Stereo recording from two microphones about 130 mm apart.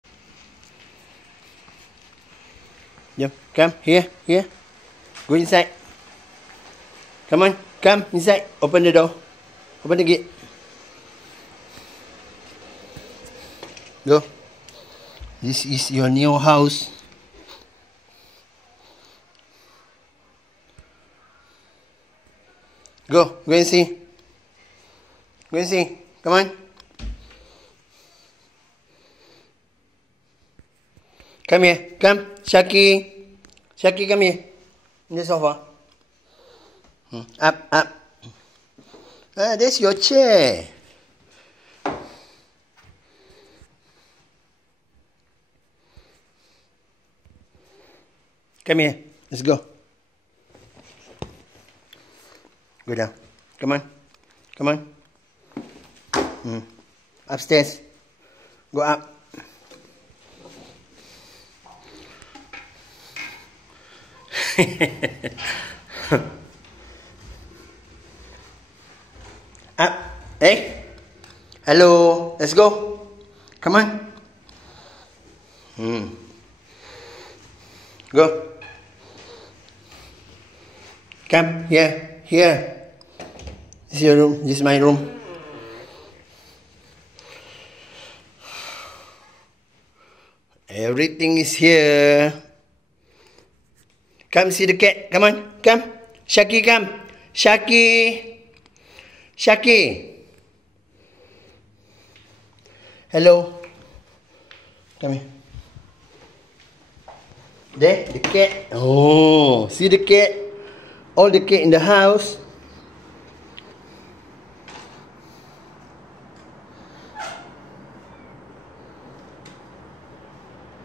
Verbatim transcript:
Jom, come here, here. Go inside. Come on, come inside. Open the door. Open the gate. Go. This is your new house. Go, go and see. Go and see. Come on. Come here. Come. Shaki. Shaki, come here. In the sofa. Hmm. Up, up. Ah, that's your chair. Come here. Let's go. Go down. Come on. Come on. Hmm. Upstairs. Go up. Up. Hey. Hello. Let's go. Come on. Hmm. Go. Come here. Here. This is your room. This is my room. Everything is here. Come see the cat. Come on. Come. Shaki, come. Shaki. Shaki. Hello. Come here. There, the cat. Oh, see the cat? All the cat in the house.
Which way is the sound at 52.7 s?
20° left (ahead or behind).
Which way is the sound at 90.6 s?
Centre (ahead or behind).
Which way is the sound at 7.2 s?
5° left (ahead or behind).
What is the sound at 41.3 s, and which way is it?
Drawer open or close, centre (ahead or behind).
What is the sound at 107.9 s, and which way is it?
A man's voice, 35° left (ahead or behind).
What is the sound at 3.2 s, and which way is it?
Speech, 10° left (ahead or behind).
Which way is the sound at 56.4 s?
25° left (ahead or behind).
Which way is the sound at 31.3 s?
10° right (ahead or behind).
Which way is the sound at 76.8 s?
Centre (ahead or behind).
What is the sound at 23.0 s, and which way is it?
A man's voice, 5° left (ahead or behind).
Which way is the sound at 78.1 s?
5° left (ahead or behind).